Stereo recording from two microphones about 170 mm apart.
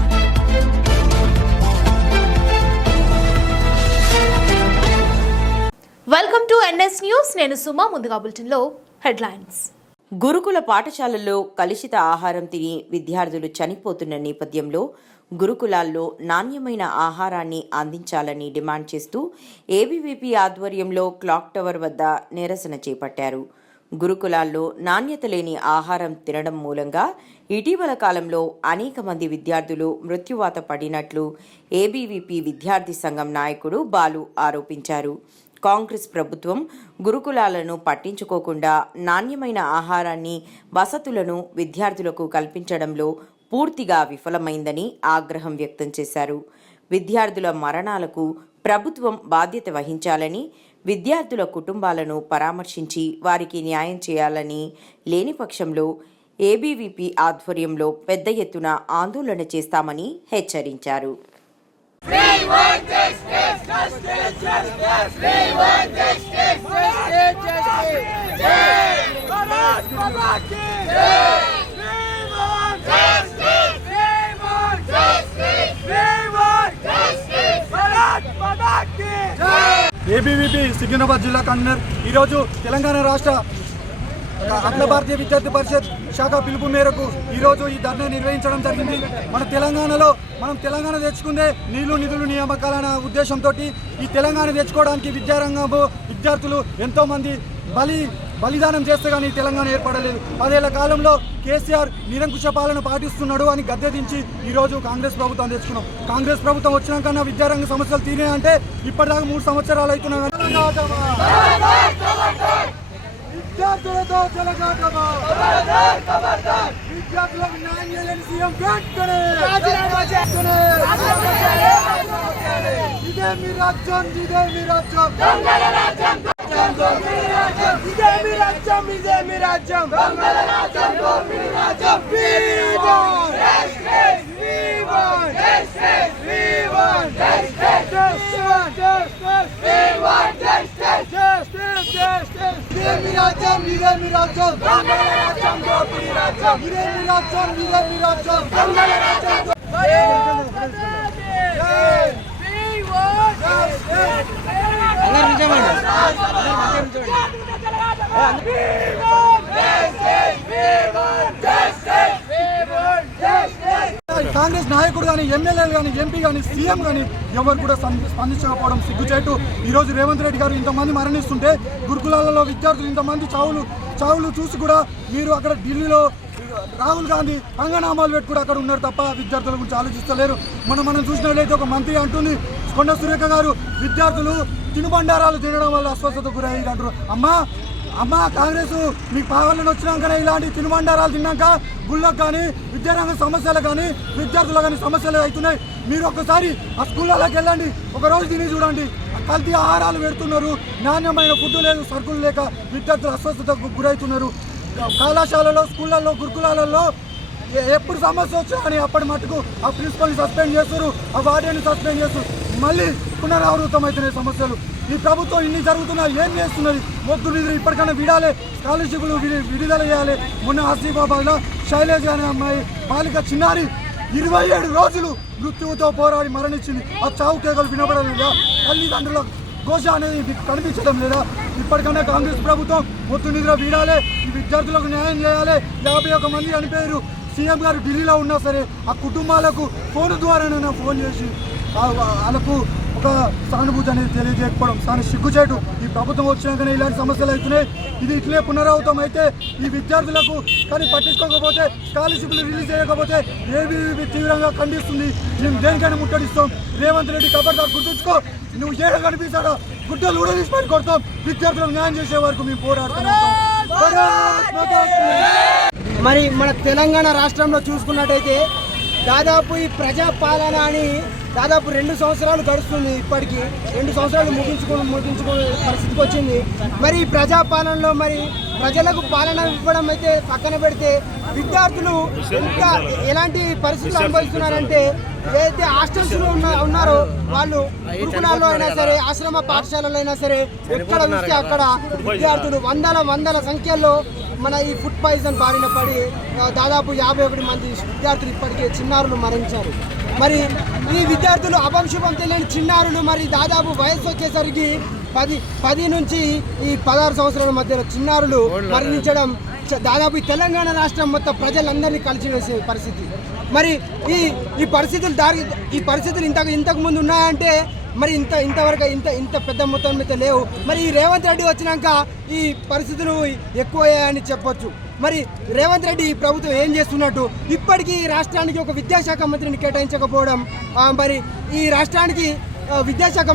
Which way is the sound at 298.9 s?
35° right (ahead or behind).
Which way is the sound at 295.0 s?
25° right (ahead or behind).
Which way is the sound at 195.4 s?
30° right (ahead or behind).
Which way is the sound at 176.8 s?
35° right (ahead or behind).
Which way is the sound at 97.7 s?
35° right (ahead or behind).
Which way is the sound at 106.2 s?
10° right (ahead or behind).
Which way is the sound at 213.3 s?
30° right (ahead or behind).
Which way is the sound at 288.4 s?
30° right (ahead or behind).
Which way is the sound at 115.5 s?
10° right (ahead or behind).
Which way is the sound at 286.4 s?
30° right (ahead or behind).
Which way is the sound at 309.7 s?
35° right (ahead or behind).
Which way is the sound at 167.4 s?
30° right (ahead or behind).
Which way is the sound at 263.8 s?
40° right (ahead or behind).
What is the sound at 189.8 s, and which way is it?
A man's voice, 35° right (ahead or behind).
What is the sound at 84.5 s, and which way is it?
Speech, 10° right (ahead or behind).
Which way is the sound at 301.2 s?
35° right (ahead or behind).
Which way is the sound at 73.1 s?
45° right (ahead or behind).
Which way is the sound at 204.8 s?
30° right (ahead or behind).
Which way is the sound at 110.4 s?
25° right (ahead or behind).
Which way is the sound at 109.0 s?
10° right (ahead or behind).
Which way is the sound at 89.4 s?
10° right (ahead or behind).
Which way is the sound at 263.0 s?
20° right (ahead or behind).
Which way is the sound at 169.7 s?
25° right (ahead or behind).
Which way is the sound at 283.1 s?
25° right (ahead or behind).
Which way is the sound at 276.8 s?
20° right (ahead or behind).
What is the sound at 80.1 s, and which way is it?
Speech, 5° right (ahead or behind).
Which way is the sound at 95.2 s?
10° right (ahead or behind).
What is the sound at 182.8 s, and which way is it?
A man's voice, 30° right (ahead or behind).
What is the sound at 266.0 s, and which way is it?
Speech, 20° right (ahead or behind).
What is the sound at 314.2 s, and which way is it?
A man's voice, 40° right (ahead or behind).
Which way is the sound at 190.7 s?
30° right (ahead or behind).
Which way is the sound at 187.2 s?
30° right (ahead or behind).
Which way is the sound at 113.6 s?
20° right (ahead or behind).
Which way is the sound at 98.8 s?
10° right (ahead or behind).